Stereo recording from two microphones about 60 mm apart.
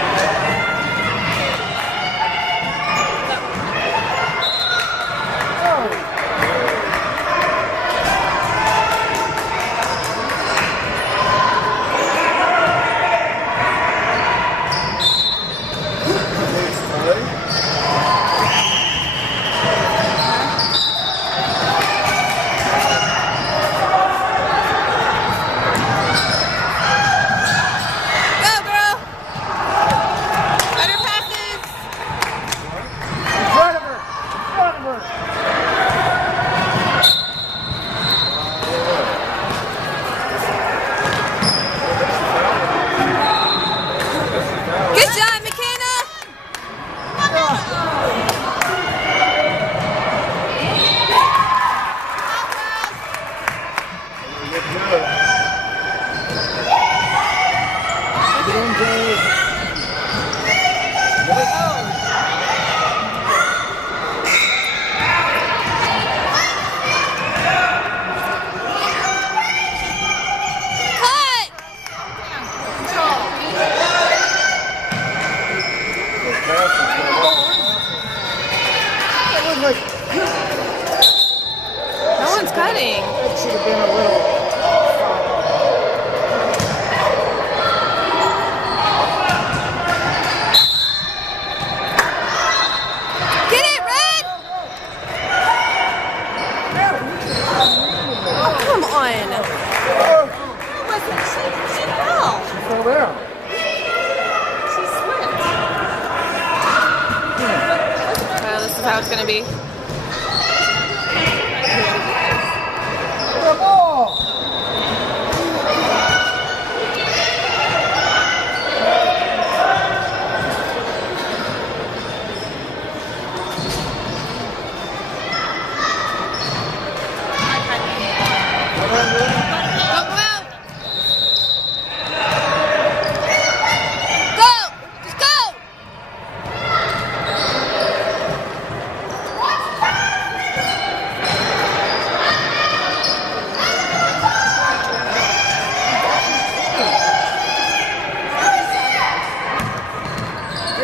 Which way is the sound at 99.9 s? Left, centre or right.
Right.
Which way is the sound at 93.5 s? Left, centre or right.
Centre.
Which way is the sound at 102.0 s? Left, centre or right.
Centre.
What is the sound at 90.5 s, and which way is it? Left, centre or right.
Basketball bounce, centre.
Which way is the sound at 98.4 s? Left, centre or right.
Centre.